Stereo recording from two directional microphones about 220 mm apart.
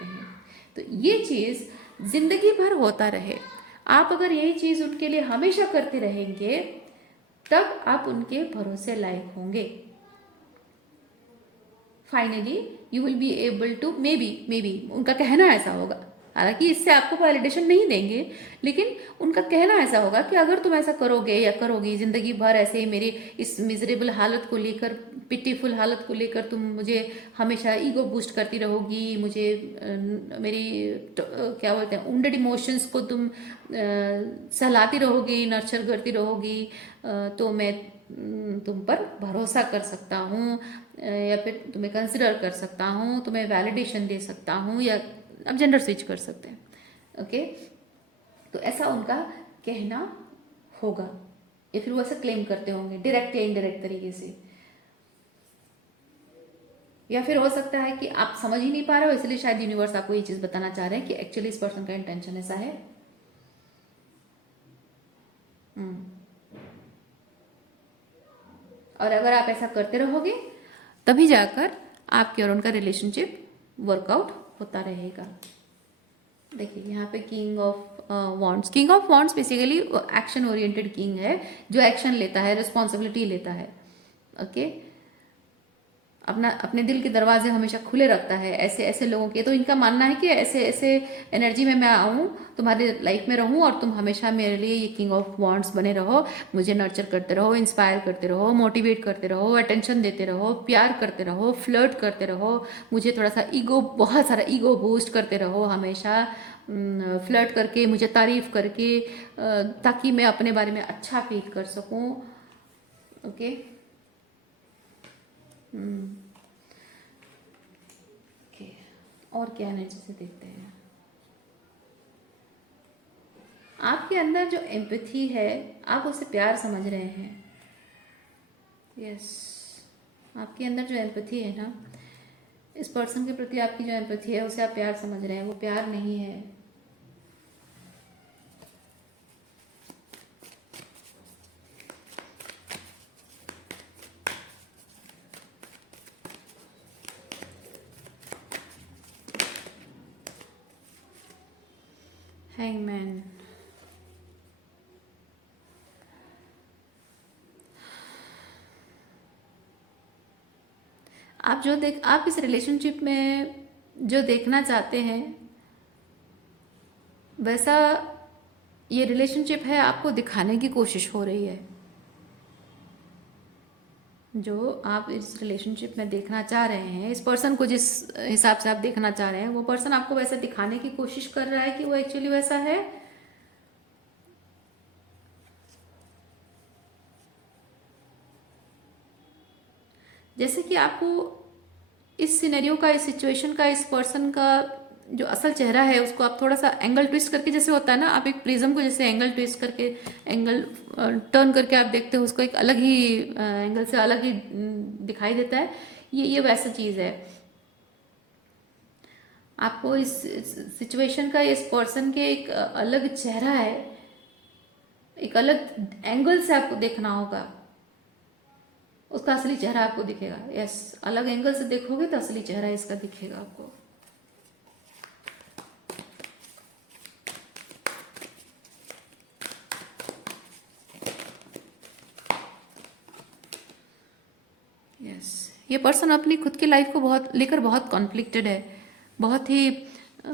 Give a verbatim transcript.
हैं। तो ये चीज़ जिंदगी भर होता रहे। आप अगर यही चीज़ उनके लिए हमेशा करते रहेंगे तब आप उनके भरोसे लायक होंगे। Finally you will be able to may be may be उनका कहना ऐसा होगा, हालांकि इससे आपको वैलिडेशन नहीं देंगे, लेकिन उनका कहना ऐसा होगा कि अगर तुम ऐसा करोगे या करोगी जिंदगी भर ऐसे ही मेरी इस मिजरेबल हालत को लेकर, पिटीफुल हालत को लेकर तुम मुझे हमेशा ईगो बूस्ट करती रहोगी, मुझे मेरी क्या बोलते हैं वुंडेड इमोशंस को तुम सहलाती रहोगी, नर्चर करती रहोगी, तो मैं तुम पर भरोसा कर सकता हूँ या फिर तुम्हें कंसिडर कर सकता हूँ, तुम्हें वैलिडेशन दे सकता हूँ, या अब जेंडर स्विच कर सकते हैं। ओके, तो ऐसा उनका कहना होगा या फिर वो ऐसा क्लेम करते होंगे डायरेक्ट या इनडायरेक्ट तरीके से। या फिर हो सकता है कि आप समझ ही नहीं पा रहे हो, इसलिए शायद यूनिवर्स आपको ये चीज बताना चाह रहे हैं कि एक्चुअली इस पर्सन का इंटेंशन ऐसा है। और अगर आप ऐसा करते रहोगे तभी जाकर आपके और उनका रिलेशनशिप वर्कआउट होता रहेगा। देखिए यहाँ पे king of wands, king of wands basically action oriented king है, जो एक्शन लेता है, रिस्पॉन्सिबिलिटी लेता है। ओके, अपना अपने दिल के दरवाजे हमेशा खुले रखता है ऐसे ऐसे लोगों के। तो इनका मानना है कि ऐसे ऐसे एनर्जी में मैं आऊँ, तुम्हारी लाइफ में रहूँ और तुम हमेशा मेरे लिए ये किंग ऑफ वॉन्ड्स बने रहो, मुझे नर्चर करते रहो, इंस्पायर करते रहो, मोटिवेट करते रहो, अटेंशन देते रहो, प्यार करते रहो, फ्लर्ट करते रहो, मुझे थोड़ा सा ईगो, बहुत सारा ईगो बूस्ट करते रहो, हमेशा फ्लर्ट करके, मुझे तारीफ करके, ताकि मैं अपने बारे में अच्छा फील कर सकूँ। ओके, ओके, और क्या एनर्जी से देखते हैं। आपके अंदर जो एम्पैथी है, आप उसे प्यार समझ रहे हैं। यस, आपके अंदर जो एम्पैथी है ना, इस पर्सन के प्रति आपकी जो एम्पैथी है उसे आप प्यार समझ रहे हैं। वो प्यार नहीं है, हैंगमैन। आप जो देख आप इस रिलेशनशिप में जो देखना चाहते हैं वैसा ये रिलेशनशिप है, आपको दिखाने की कोशिश हो रही है। जो आप इस रिलेशनशिप में देखना चाह रहे हैं, इस पर्सन को जिस हिसाब से आप देखना चाह रहे हैं, वो पर्सन आपको वैसा दिखाने की कोशिश कर रहा है कि वो एक्चुअली वैसा है। जैसे कि आपको इस सिनेरियो का, इस सिचुएशन का, इस पर्सन का जो असल चेहरा है उसको आप थोड़ा सा एंगल ट्विस्ट करके, जैसे होता है ना, आप एक प्रिज्म को जैसे एंगल ट्विस्ट करके, एंगल टर्न करके आप देखते हो, उसको एक अलग ही एंगल से अलग ही दिखाई देता है। ये ये वैसा चीज़ है। आपको इस सिचुएशन का, इस पर्सन के एक अलग चेहरा है, एक अलग एंगल से आपको देखना होगा, उसका असली चेहरा आपको दिखेगा। यस, अलग एंगल से देखोगे तो असली चेहरा इसका दिखेगा आपको। यस, ये पर्सन अपनी खुद की लाइफ को बहुत लेकर बहुत कॉन्फ्लिक्टेड है, बहुत ही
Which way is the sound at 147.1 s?
35° right (ahead or behind).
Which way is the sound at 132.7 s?
45° right (ahead or behind).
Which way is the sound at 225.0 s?
40° right (ahead or behind).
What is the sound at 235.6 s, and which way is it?
A woman's voice, 45° right (ahead or behind).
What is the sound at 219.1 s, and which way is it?
A woman's voice, 50° right (ahead or behind).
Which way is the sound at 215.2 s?
50° right (ahead or behind).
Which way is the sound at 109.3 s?
45° right (ahead or behind).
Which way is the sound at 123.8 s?
45° right (ahead or behind).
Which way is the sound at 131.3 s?
45° right (ahead or behind).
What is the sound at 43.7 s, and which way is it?
A woman's voice, 45° right (ahead or behind).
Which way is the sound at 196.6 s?
50° right (ahead or behind).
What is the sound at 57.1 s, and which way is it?
A woman's voice, 45° right (ahead or behind).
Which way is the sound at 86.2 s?
45° right (ahead or behind).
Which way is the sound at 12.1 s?
50° right (ahead or behind).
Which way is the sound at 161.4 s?
50° right (ahead or behind).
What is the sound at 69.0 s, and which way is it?
A woman's voice, 45° right (ahead or behind).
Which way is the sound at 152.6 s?
50° right (ahead or behind).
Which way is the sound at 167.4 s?
50° right (ahead or behind).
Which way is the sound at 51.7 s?
45° right (ahead or behind).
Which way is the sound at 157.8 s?
50° right (ahead or behind).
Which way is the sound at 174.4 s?
50° right (ahead or behind).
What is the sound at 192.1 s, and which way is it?
A woman's voice, 50° right (ahead or behind).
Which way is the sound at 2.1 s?
50° right (ahead or behind).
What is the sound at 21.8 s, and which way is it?
A woman's voice, 45° right (ahead or behind).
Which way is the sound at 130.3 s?
45° right (ahead or behind).